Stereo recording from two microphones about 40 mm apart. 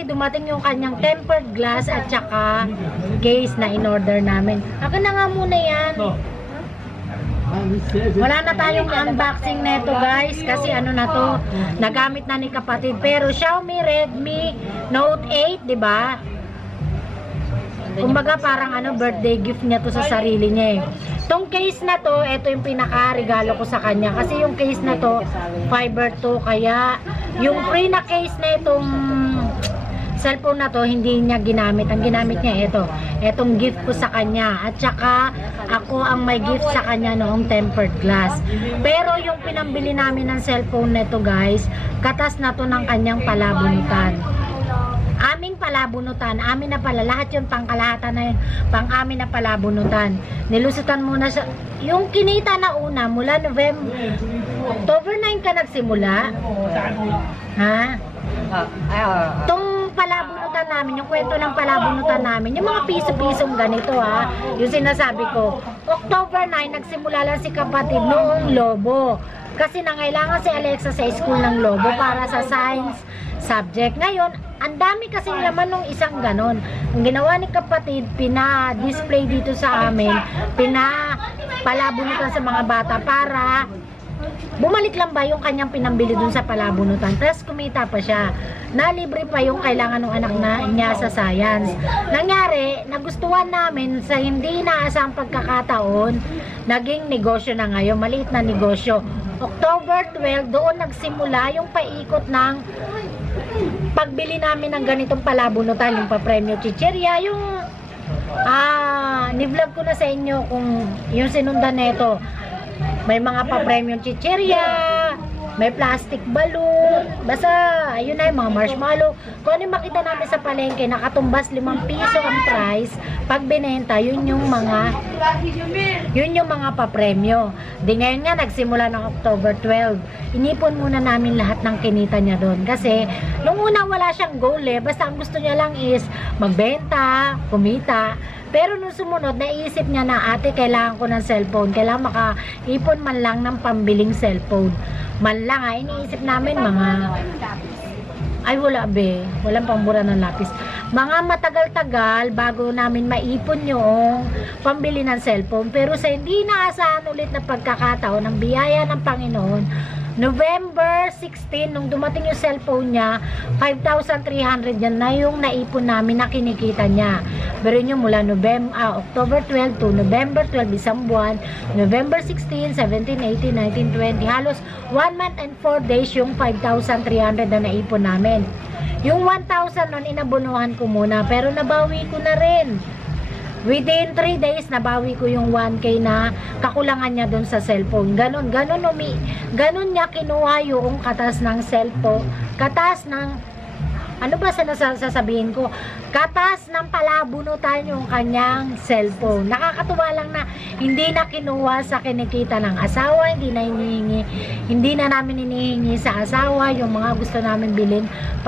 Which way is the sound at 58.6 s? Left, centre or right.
Centre.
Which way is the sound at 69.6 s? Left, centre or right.
Centre.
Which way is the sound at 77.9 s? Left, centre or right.
Left.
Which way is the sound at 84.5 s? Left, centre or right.
Left.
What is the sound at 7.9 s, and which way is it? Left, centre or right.
A woman's voice, left.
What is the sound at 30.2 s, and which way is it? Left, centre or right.
A woman's voice, centre.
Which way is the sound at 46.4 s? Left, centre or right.
Left.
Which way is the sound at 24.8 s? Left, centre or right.
Centre.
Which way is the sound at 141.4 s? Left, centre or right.
Left.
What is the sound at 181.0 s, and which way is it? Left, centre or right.
A woman's voice, left.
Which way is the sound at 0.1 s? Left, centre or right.
Left.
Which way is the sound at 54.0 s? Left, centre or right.
Centre.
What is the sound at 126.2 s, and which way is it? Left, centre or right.
A woman's voice, left.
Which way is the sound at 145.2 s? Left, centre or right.
Left.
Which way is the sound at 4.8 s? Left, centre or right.
Left.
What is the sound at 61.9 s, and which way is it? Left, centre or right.
A woman's voice, left.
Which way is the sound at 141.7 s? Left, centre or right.
Left.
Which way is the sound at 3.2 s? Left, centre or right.
Left.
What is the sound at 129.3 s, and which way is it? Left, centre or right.
A woman's voice, left.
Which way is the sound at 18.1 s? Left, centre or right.
Left.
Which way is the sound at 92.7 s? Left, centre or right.
Left.